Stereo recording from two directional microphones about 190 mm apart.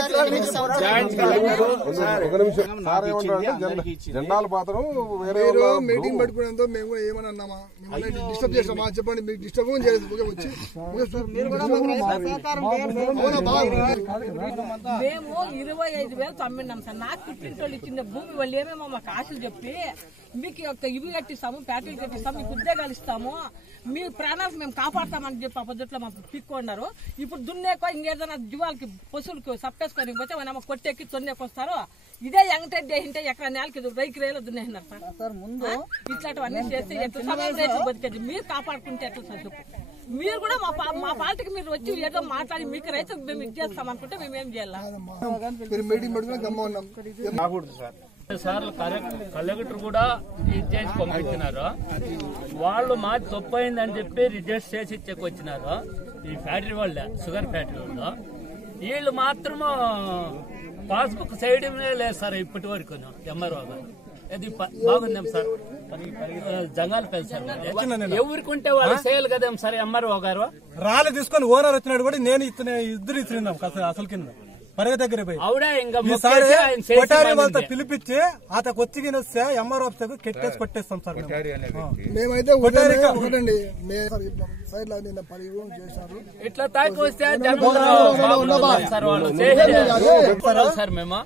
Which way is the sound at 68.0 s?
15° left (ahead or behind).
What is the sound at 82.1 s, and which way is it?
A man's voice, 35° left (ahead or behind).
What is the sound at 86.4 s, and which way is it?
Speech, 10° right (ahead or behind).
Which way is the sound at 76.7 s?
10° left (ahead or behind).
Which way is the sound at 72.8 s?
10° right (ahead or behind).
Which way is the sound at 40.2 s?
Centre (ahead or behind).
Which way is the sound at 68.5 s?
20° left (ahead or behind).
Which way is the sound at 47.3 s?
15° right (ahead or behind).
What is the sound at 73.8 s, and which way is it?
A man's voice, centre (ahead or behind).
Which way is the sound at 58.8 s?
Centre (ahead or behind).